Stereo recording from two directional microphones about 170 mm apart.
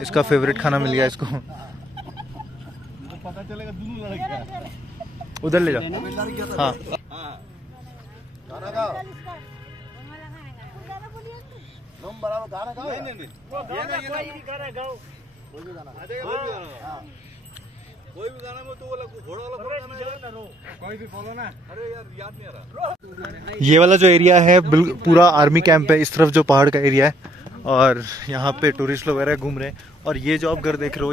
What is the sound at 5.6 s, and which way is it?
Speech, 5° right (ahead or behind).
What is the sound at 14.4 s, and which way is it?
Speech, 45° right (ahead or behind).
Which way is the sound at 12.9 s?
45° right (ahead or behind).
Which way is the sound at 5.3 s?
20° right (ahead or behind).